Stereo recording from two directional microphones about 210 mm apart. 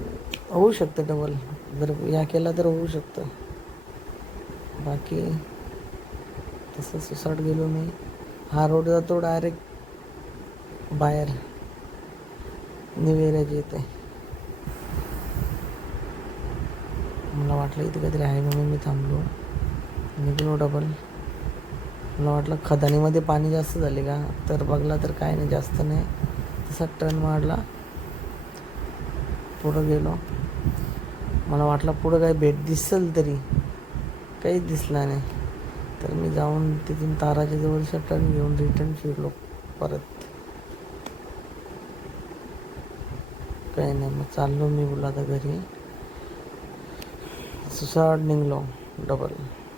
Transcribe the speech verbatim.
होऊ शकतं डबल, जर या केला तर होऊ शकतं. बाकी तसं सुसाट गेलो नाही. हा रोड जातो डायरेक्ट बाहेर निवेराची येते. मला वाटलं इथे काहीतरी आहे म्हणून मी थांबलो, निघलो डबल. मला वाटलं खदानीमध्ये पाणी जास्त झाले का, तर बघला तर काय नाही, जास्त नाही. तसा टर्न मारला, पुढं गेलो. मला वाटलं पुढं काही भेट दिसेल, तरी काहीच दिसला नाही. तर मी जाऊन तिथून ताराच्या जवळचा टर्न घेऊन रिटर्न फिरलो परत. काही नाही, मग चाललो मी बोला आता घरी. सुसाट निघलो डबल.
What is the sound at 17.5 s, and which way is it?
Speech, centre (ahead or behind).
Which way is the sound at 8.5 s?
Centre (ahead or behind).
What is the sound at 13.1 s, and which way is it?
Speech, centre (ahead or behind).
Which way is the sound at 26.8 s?
Centre (ahead or behind).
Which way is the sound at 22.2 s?
Centre (ahead or behind).